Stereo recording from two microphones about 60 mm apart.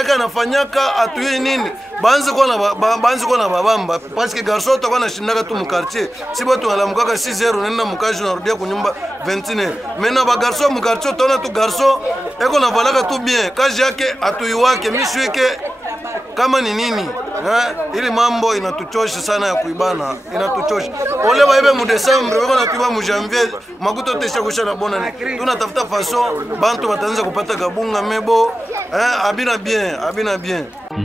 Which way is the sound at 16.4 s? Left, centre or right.
Centre.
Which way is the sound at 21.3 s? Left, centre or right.
Centre.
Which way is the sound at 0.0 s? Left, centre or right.
Centre.